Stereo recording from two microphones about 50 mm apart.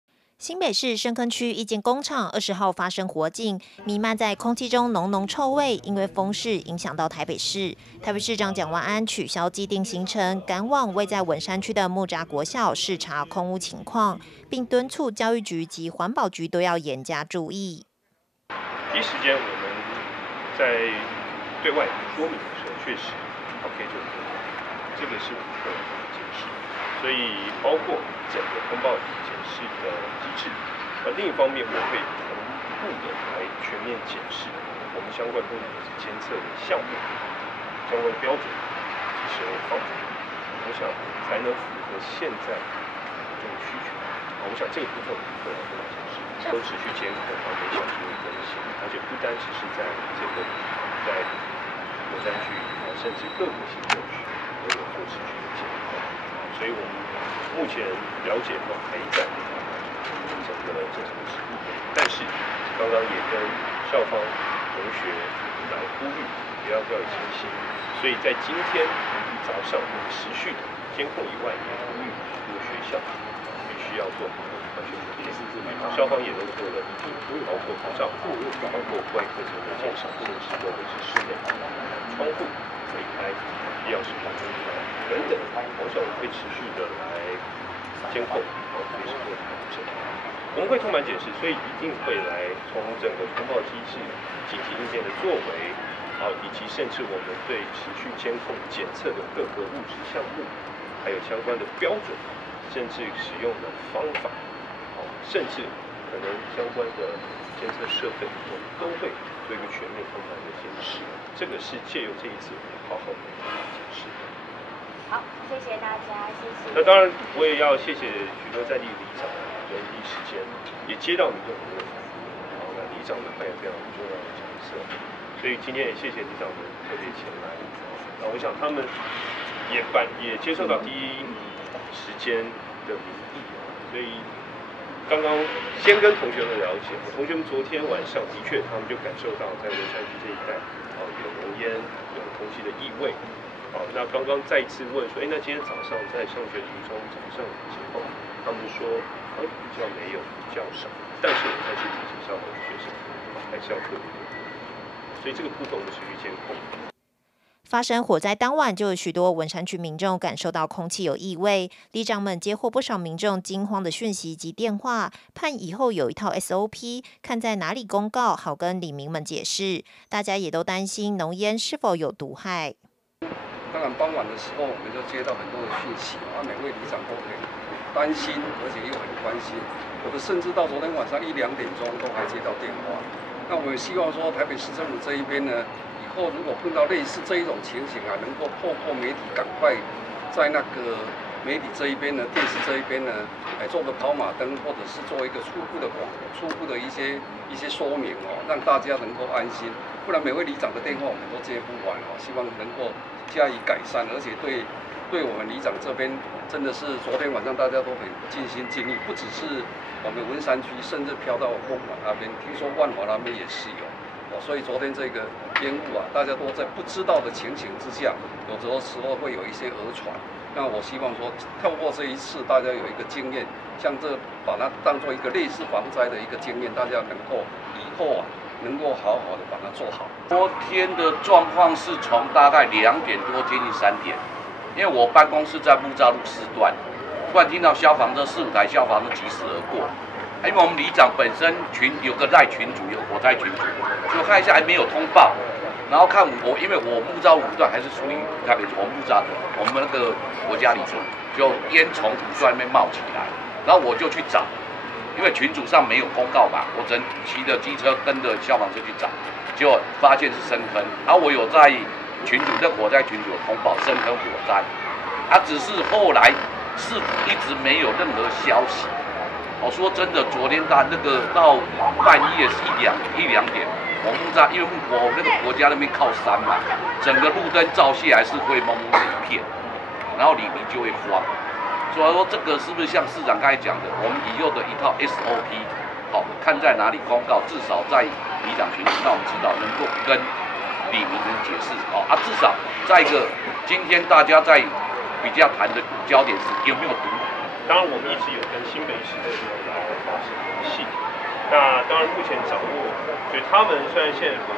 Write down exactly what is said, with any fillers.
新北市深坑区一间工厂二十号发生火警，弥漫在空气中浓浓臭味，因为风势影响到台北市。台北市长蒋万安取消既定行程，赶往位在文山区的木栅国小视察空污情况，并敦促教育局及环保局都要严加注意。第一时间我们在对外说明的时候，确实 OK 就可以，这个是我们个人的解释，所以包括整个通报检视的机制。而另一方面，我会同步的来全面检视我们相关风险监测的项目、相关标准及使用方法，我想才能符合现在这种需求。我想这个部分我们会来跟大家解释，都持续监控，然后每小时会更新，而且不单只是在这个在文山区，甚至各个行政区都有做持续的监控。所以我们目前了解到还在整个正常的时候，但是刚刚也跟校方同学来呼吁，不要掉以轻心。所以在今天早上我们持续的监控以外，也呼吁各个学校必须要做好安全准备。校方也都做了一定，包括口罩，包括户外课程的减少，甚至都会是室内窗户可以开，必要时开等等。我想我们会持续的来监控，然后随时做调整。我们会通盘检视，所以一定会来从整个通报机制、紧急应变的作为，好，以及甚至我们对持续监控检测的各个物质项目，还有相关的标准，甚至使用的方法，好，甚至可能相关的监测设备，我们都会做一个全面通盘的检视。这个是借由这一次，我们好好的检视。好，谢谢大家，谢谢。那当然，我也要谢谢许多在地里长。第一时间也接到民众朋友的反映，好，那里长们扮演非常重要的角色，所以今天也谢谢里长们特别前来。那我想他们也反也接受到第一时间的民意，所以刚刚先跟同学们了解，同学们昨天晚上的确他们就感受到在文山区这一带，哦有浓烟、有空气的异味。好，那刚刚再一次问说，哎，那今天早上在上学途中早上的情况，他们说。比较没有，比较少，但是我们还是提醒校方学生还是要特别留意，所以这个部分我们持续监控。 发生火灾当晚，就有许多文山区民众感受到空气有异味，里长们接获不少民众惊慌的讯息及电话，盼以后有一套 S O P， 看在哪里公告，好跟里民们解释。大家也都担心浓烟是否有毒害。当然，傍晚的时候，我们就接到很多的讯息，啊，每位里长都很担心，而且又很关心。有的甚至到昨天晚上一两点钟都还接到电话。那我们希望说，台北市政府这一边呢，以后如果碰到类似这一种情形啊，能够透过媒体赶快在那个媒体这一边呢、电视这一边呢，哎，做个跑马灯，或者是做一个初步的广、初步的一些一些说明哦，让大家能够安心。不然每位里长的电话我们都接不完哦，希望能够加以改善，而且对对我们里长这边真的是昨天晚上大家都很尽心尽力，不只是我们文山区，甚至飘到丰原那边，听说万华那边也是有哦，所以昨天这个烟雾啊，大家都在不知道的情形之下，有的时候会有一些讹传。那我希望说，透过这一次，大家有一个经验，像这把它当做一个类似防灾的一个经验，大家能够以后啊，能够好好的把它做好。昨天的状况是从大概两点多接近三点，因为我办公室在木栅路四段，突然听到消防车四五台消防车疾驶而过，因为我们里长本身群有个赖群组，有个火灾群组，就看一下还没有通报。然后看我，因为我木栅五段还是属于台北我木栅的，我们那个国家里头，就烟从五段那边冒起来，然后我就去找，因为群组上没有公告嘛，我只能骑着机车跟着消防车去找，结果发现是深坑，然后我有在群组这火灾群组有通报深坑火灾，啊，只是后来是一直没有任何消息。我说真的，昨天到那个到半夜是一两一两点。我木栅，因为我那个国家那边靠山嘛，整个路灯照下来是灰蒙蒙的一片，然后里民就会慌。所以说这个是不是像市长刚才讲的，我们以后的一套 S O P， 好，看在哪里公告，至少在里长群组，让我们知道能够跟里民能解释，哦啊，至少再一个，今天大家在比较谈的焦点是有没有毒。当然，我们一直有跟新北市这边来保持联系。那当然，目前掌握，所以他们虽然现在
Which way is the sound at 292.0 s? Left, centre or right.
Centre.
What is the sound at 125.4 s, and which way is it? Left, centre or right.
Speech, centre.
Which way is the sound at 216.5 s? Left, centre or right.
Centre.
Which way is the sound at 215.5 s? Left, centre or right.
Centre.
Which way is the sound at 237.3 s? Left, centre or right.
Centre.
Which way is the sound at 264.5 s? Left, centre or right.
Centre.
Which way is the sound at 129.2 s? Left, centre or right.
Centre.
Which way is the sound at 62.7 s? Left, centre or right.
Centre.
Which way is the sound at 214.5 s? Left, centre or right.
Centre.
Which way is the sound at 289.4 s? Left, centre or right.
Centre.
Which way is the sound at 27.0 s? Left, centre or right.
Centre.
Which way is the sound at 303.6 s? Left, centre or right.
Centre.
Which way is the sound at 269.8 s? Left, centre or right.
Centre.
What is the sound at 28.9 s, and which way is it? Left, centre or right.
Speech, centre.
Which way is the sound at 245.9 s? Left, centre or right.
Centre.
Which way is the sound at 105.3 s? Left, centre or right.
Centre.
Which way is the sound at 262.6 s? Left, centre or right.
Centre.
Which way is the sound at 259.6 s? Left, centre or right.
Centre.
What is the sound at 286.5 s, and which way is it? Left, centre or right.
Speech, centre.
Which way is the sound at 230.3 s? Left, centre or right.
Centre.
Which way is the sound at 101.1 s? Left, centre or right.
Centre.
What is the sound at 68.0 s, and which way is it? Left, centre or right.
Speech, centre.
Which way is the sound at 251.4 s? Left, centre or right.
Centre.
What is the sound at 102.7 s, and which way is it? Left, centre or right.
Speech, centre.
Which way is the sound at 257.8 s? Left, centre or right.
Centre.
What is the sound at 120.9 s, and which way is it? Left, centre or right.
Speech, centre.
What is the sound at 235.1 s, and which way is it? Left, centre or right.
Speech, centre.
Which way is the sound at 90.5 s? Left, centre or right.
Centre.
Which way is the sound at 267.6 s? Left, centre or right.
Centre.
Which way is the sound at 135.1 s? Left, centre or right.
Centre.